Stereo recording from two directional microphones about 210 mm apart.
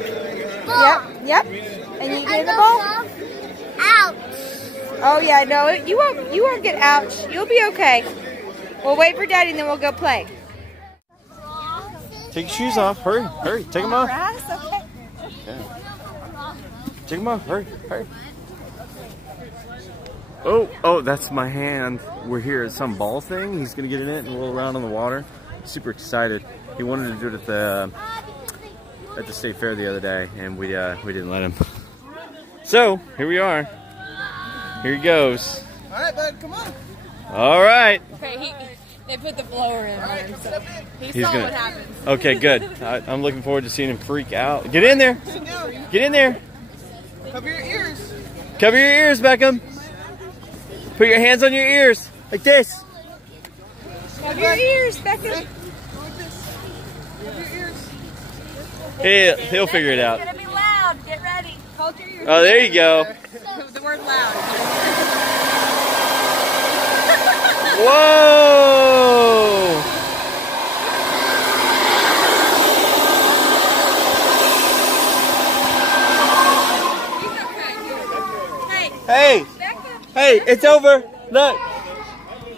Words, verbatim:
Ball. Yep, yep. And you get the ball? Ouch. Oh yeah, no, you won't you won't get ouch. You'll be okay. We'll wait for Daddy and then we'll go play. Take your shoes off. Hurry, hurry. Take them off. Okay. Okay. Take them off. Hurry, hurry. Oh, oh, that's my hand. We're here at some ball thing. He's going to get in it and roll around on the water. Super excited. He wanted to do it at the uh, at the state fair the other day, and we uh, we didn't let him. So here we are. Here he goes. All right, bud, come on. All right. Okay, he, they put the blower in on him, so he He's saw gonna, what happens. Okay, good. I, I'm looking forward to seeing him freak out. Get in there. Get in there. Cover your ears. Cover your ears, Beckham. Put your hands on your ears, like this. Cover your ears, Beckham. He'll, he'll figure it out. It's gonna be loud. Get ready. Hold your ears. Oh, there you go. The word loud. Whoa! He's okay. Hey. Hey. Hey, it's over. Look.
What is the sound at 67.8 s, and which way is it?
Speech, 10° left (ahead or behind).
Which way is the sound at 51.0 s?
5° left (ahead or behind).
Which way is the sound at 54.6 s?
45° left (ahead or behind).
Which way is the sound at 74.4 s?
30° right (ahead or behind).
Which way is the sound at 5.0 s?
10° left (ahead or behind).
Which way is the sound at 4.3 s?
20° left (ahead or behind).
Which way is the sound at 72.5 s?
30° right (ahead or behind).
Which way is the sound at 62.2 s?
5° left (ahead or behind).